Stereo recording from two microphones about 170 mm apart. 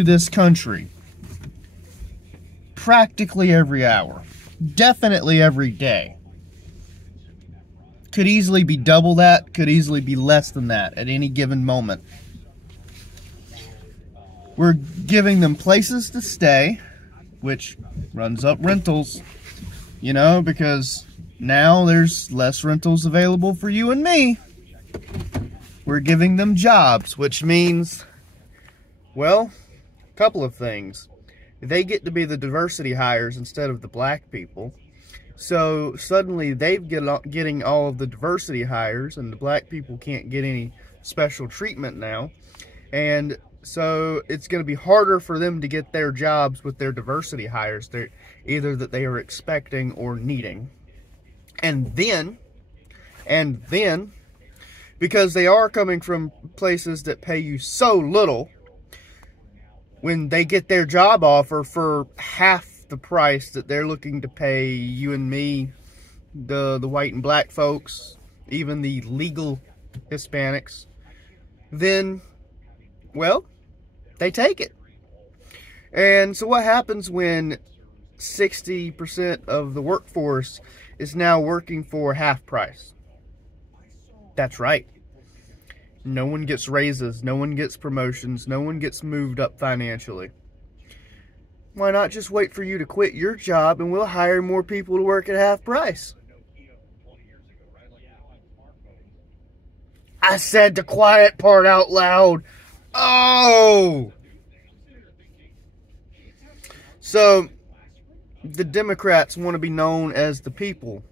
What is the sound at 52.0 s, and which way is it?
Speech, 15° left (ahead or behind).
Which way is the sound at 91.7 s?
10° left (ahead or behind).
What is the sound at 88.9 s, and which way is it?
Speech, 15° left (ahead or behind).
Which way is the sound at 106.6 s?
10° left (ahead or behind).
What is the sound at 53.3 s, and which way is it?
Speech, 15° left (ahead or behind).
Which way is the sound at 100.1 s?
10° left (ahead or behind).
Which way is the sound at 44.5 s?
10° left (ahead or behind).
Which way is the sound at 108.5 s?
10° left (ahead or behind).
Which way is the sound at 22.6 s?
30° right (ahead or behind).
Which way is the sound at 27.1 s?
Centre (ahead or behind).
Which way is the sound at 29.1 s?
10° left (ahead or behind).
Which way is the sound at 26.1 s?
55° right (ahead or behind).